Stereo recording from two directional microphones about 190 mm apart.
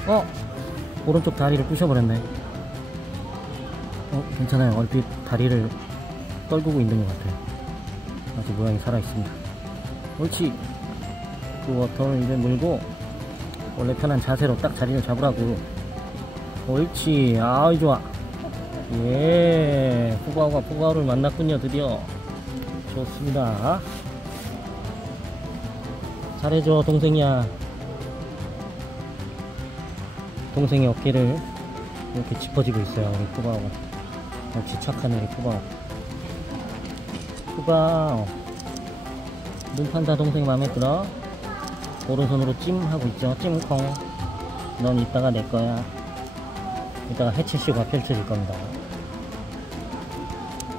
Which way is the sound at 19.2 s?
10° right (ahead or behind).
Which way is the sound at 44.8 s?
10° right (ahead or behind).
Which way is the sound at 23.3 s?
15° right (ahead or behind).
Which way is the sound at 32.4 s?
15° right (ahead or behind).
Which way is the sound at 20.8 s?
5° right (ahead or behind).